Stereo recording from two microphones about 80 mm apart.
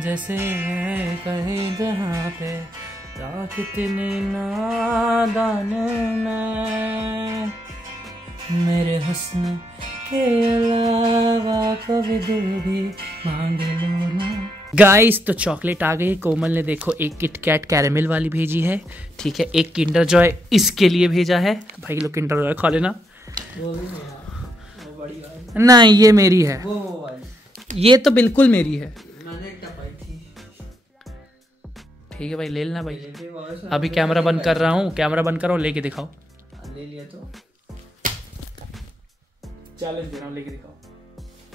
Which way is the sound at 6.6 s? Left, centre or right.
Right.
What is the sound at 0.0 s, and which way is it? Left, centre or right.
Speech, centre.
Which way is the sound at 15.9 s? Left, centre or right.
Right.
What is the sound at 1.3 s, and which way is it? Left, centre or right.
Music, right.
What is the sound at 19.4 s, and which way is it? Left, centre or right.
Speech, centre.